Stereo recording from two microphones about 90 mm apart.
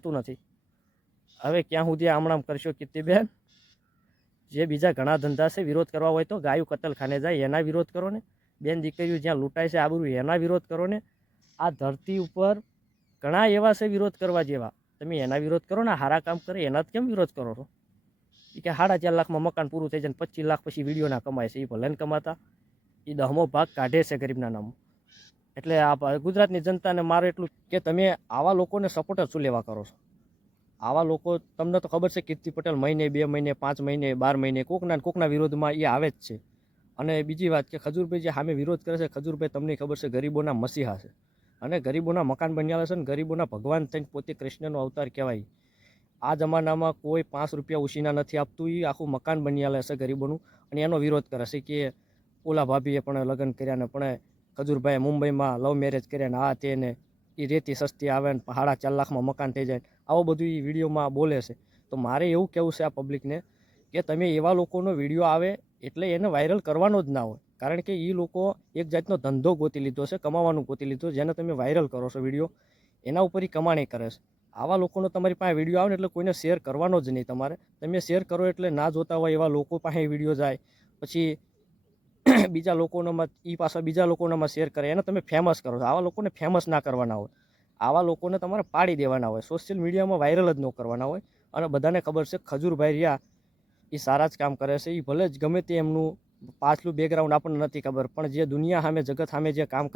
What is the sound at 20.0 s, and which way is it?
Speech, 20° left (ahead or behind).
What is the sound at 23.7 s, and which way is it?
Speech, 10° left (ahead or behind).